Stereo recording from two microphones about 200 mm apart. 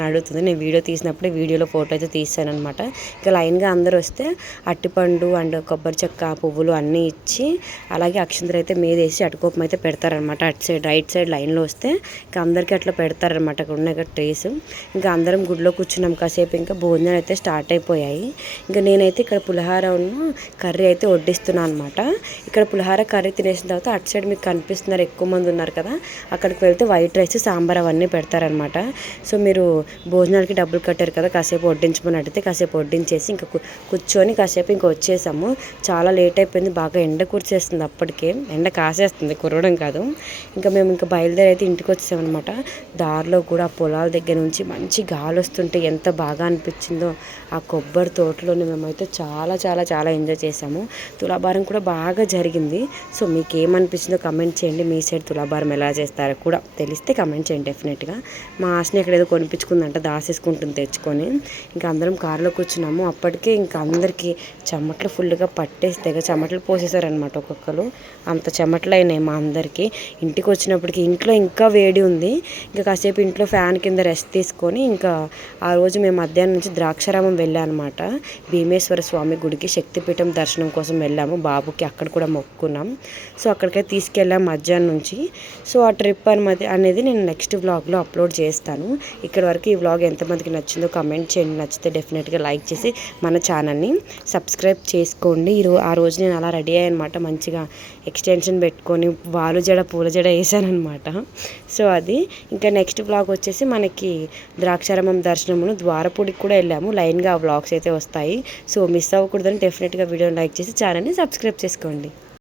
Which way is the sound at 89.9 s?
5° left (ahead or behind).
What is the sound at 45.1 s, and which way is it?
Speech, 5° left (ahead or behind).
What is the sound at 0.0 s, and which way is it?
A woman's voice, 10° left (ahead or behind).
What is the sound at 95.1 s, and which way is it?
Speech, 10° right (ahead or behind).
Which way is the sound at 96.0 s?
5° left (ahead or behind).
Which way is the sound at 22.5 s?
10° left (ahead or behind).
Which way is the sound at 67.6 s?
Centre (ahead or behind).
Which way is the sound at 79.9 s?
10° left (ahead or behind).